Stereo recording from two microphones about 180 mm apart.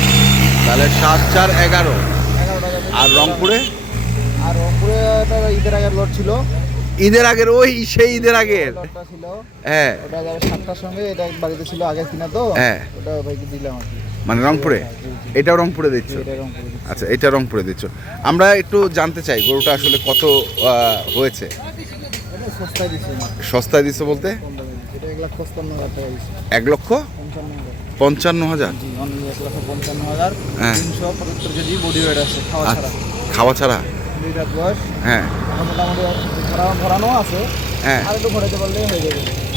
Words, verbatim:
তাহলে সাত চার এগারো এগারো টাকা। আর রংপুরে আর রংপুরে ঈদের আগের লট ছিল, ঈদের আগের ওই সেই ঈদের আগের লটটা ছিল। হ্যাঁ ওটা যাবে সাতটার সঙ্গে, এটা বাড়িতে ছিল আগে কিনা তো। হ্যাঁ ওটা ভাইকে দিলাম আর কি। মানে রংপুরে এটাও রংপুরে দিচ্ছ? আচ্ছা এটা রংপুরে দিচ্ছ। আমরা একটু জানতে চাই গরুটা আসলে কত হয়েছে? সস্তায় দিচ্ছে। সস্তায় দিচ্ছে বলতে এক লক্ষ পঞ্চান্ন হাজার পঞ্চান্ন হাজার তিনশো পঁচাত্তর কেজি বডি ওয়েট আছে খাওয়া ছাড়া। খাওয়া ছাড়া দুই রাত বয়স। হ্যাঁ মোটামুটি ভরানো আছে। হ্যাঁ আর একটু ভরাতে পারলে হয়ে যাবে।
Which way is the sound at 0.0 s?
45° left (ahead or behind).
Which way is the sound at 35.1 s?
5° left (ahead or behind).